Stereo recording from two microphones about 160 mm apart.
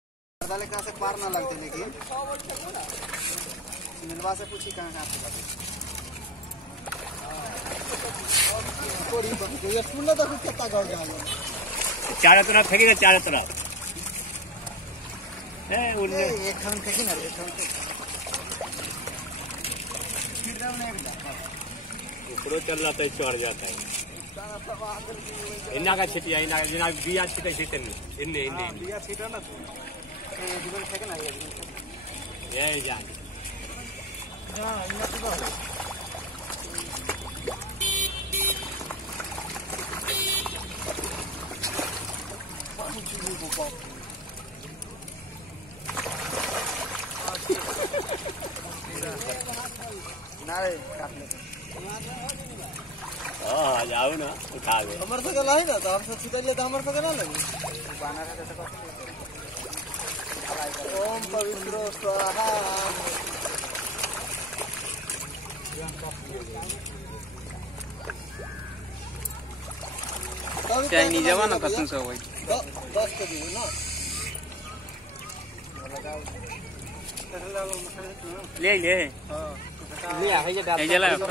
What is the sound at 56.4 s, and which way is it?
Speech, 40° left (ahead or behind).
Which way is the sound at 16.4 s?
20° left (ahead or behind).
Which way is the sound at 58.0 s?
15° left (ahead or behind).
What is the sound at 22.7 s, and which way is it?
Speech, 40° left (ahead or behind).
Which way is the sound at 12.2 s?
60° left (ahead or behind).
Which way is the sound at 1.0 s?
50° left (ahead or behind).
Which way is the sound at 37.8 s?
50° left (ahead or behind).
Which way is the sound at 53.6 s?
45° left (ahead or behind).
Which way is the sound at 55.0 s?
30° left (ahead or behind).